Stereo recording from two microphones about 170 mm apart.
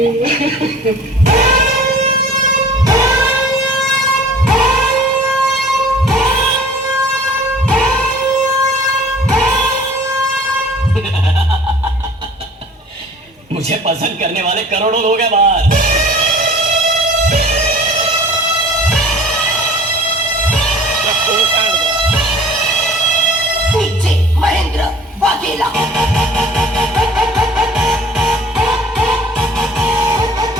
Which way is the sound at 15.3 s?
50° right (ahead or behind).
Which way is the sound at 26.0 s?
Centre (ahead or behind).